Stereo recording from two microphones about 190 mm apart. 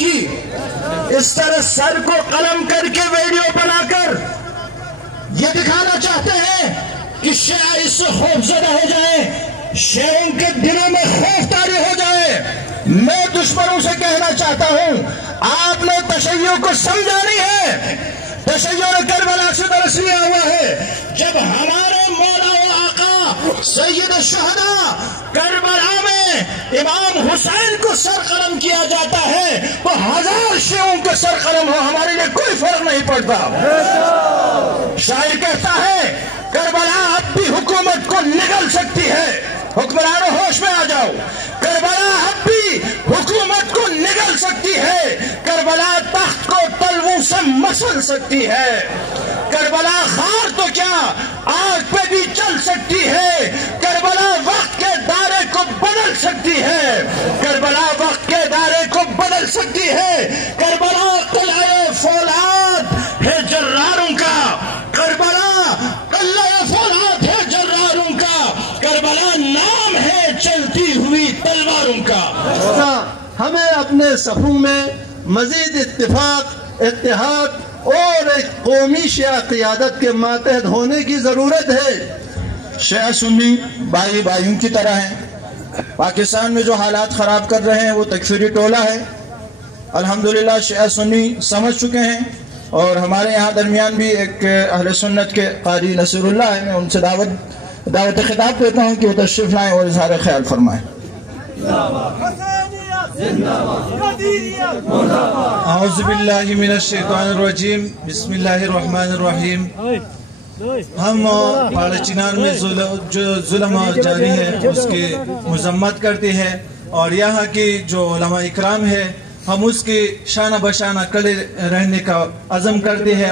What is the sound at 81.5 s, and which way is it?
A man's voice, 70° right (ahead or behind).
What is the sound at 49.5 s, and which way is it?
A man's voice, 70° right (ahead or behind).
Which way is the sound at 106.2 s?
60° right (ahead or behind).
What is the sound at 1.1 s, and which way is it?
A man's voice, 15° right (ahead or behind).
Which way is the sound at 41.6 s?
70° right (ahead or behind).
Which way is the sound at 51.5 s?
70° right (ahead or behind).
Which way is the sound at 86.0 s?
65° right (ahead or behind).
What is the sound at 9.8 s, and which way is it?
A man's voice, 35° left (ahead or behind).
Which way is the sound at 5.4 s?
20° left (ahead or behind).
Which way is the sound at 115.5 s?
60° right (ahead or behind).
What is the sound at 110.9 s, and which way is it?
A man's voice, 60° right (ahead or behind).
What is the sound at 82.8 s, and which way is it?
A man's voice, 85° right.